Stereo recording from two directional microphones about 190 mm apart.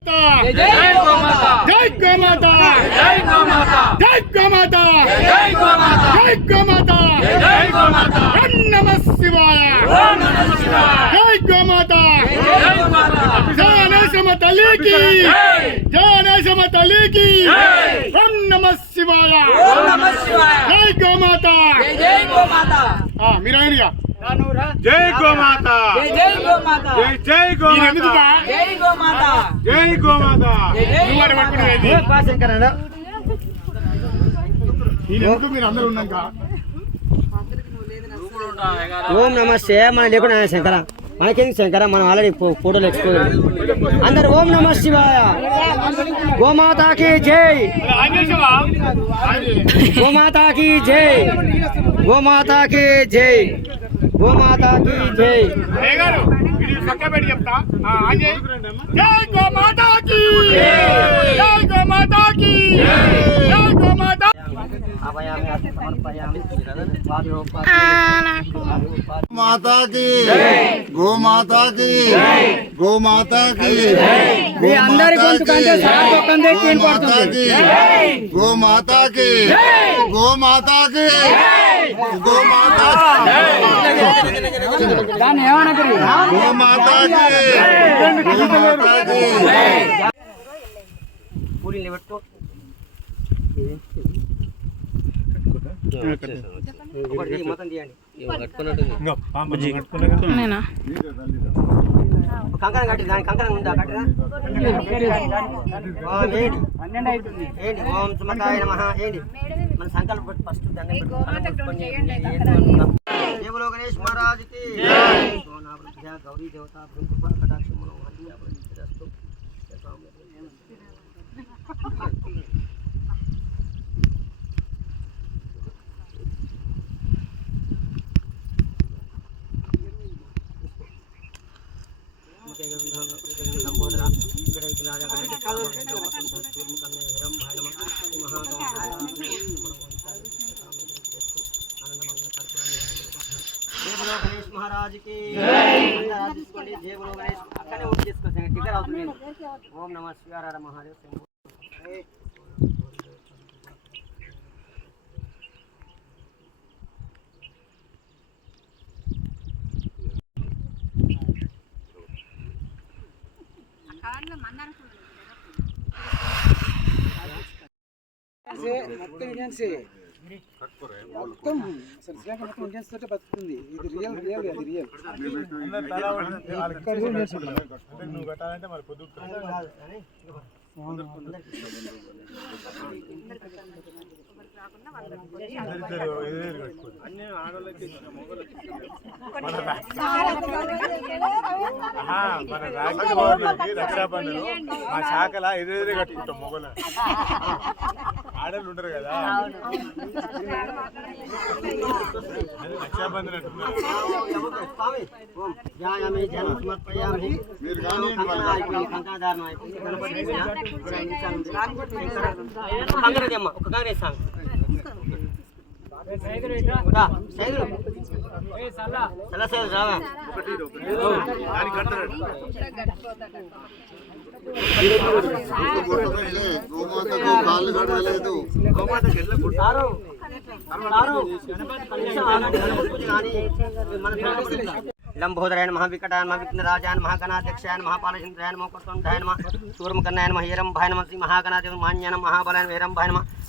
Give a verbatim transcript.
जय गौ माता, जय गौ माता, जय गौ माता, जय गौ माता, जय गौ माता, जय गौ माता, जय गौ माता, ओम नमः शिवाय, ओम नमः शिवाय, जय गौ माता, जय गौ माता, जय नरसिंह तली की, जय नरसिंह तली की, ओम नमः शिवाय, ओम नमः शिवाय, जय गौ माता, जय गौ माता। हां मीरा जय गौ माता, जय गौ माता, जय जय गौ माता, जय गौ माता, जय गौ माता। నువ్వు పట్టుకునేది ఏ పాశంకరణ ఈయనకు మీరు అందరూ ఉన్నాక ఓం నమః శివాయ మన లేకుండా శంకర మనకేంది శంకర మనం ఆల్రెడీ ఫోటోలు ఎక్స్పోజ్ అందరూ ఓం నమః శివాయ గోమాతాకి జై గోమాతాకి జై గోమాతాకి జై గోమాతాకి జై जय गौ माता की, जय गौ माता की, जय गौ माता। माता की गो माता की गो माता की गो माता की गो माता की गो माता गो माता की पूरी लेवट को మొత్తం తీయండి కంకణం కట్టి దాని కంకణం ఉందా కట్టరా ఏంటి ఓం సుమకాయ నమః ఏంటి మన సంకల్ప ఫస్ట్ దండం పెట్టుకొని దేవులో గణేష్ మహారాజ్ కి జై గౌరీ దేవత కృపా కటాక్షములు అభివృద్ధిరస్తు महाराज की जय बोलो गणेश अక్కడే ఓట్ చేసుకోండి టికెట్ అవుతుంది ఓం నమః శివాయ హర మహాదేవ్ కాళ్ళ మందర से మొత్తం ఇండియన్స్ మొత్తం అసలు శ్రీలంక మొత్తం ఇండియన్స్ తోటే బతుకుతుంది ఇది రియల్ రియల్ అది రియల్ ఇక్కడ ఇండియన్స్ ఉంటారు నువ్వు కట్టాలంటే మరి పొద్దుకు రాదని అన్ని ఆడలకి మొగలకి మన మన రాజ్య భవన్కి రక్షాబంధనం మా శాఖల ఎదురెదురే కట్టుకుంటాం మొగల ఆడలు ఉండరు కదా రక్షాబంధన్ అంటున్నారు लंबोदरायण महाविकटायन महाविघ्नराजायन महागणाध्यक्षायन महापालचंद्रायन महाकुटुंडायन नमः सूर्यमुखनायन नमः हीरंभाय नमः श्री महागणाधिपति मान्यान महाबलायन वीरंभाय नमः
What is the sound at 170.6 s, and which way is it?
Speech, 30° left (ahead or behind).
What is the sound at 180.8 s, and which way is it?
Speech, 25° left (ahead or behind).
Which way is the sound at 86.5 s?
45° right (ahead or behind).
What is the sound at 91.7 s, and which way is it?
Boat, 5° left (ahead or behind).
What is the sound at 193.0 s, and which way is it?
A man's voice, 25° left (ahead or behind).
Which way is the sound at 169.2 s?
70° left (ahead or behind).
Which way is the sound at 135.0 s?
5° right (ahead or behind).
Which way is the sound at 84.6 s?
60° left (ahead or behind).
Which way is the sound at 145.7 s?
10° left (ahead or behind).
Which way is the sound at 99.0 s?
40° left (ahead or behind).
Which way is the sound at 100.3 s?
5° left (ahead or behind).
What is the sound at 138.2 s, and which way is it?
Alarm, 10° left (ahead or behind).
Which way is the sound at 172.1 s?
55° left (ahead or behind).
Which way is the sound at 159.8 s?
40° left (ahead or behind).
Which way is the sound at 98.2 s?
60° left (ahead or behind).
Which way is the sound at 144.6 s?
20° left (ahead or behind).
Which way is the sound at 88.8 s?
55° right (ahead or behind).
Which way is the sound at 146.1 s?
30° left (ahead or behind).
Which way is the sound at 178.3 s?
15° left (ahead or behind).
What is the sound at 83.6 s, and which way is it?
Chatter, 45° left (ahead or behind).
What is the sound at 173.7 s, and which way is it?
Speech, 25° left (ahead or behind).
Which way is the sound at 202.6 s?
15° left (ahead or behind).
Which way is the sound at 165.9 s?
15° left (ahead or behind).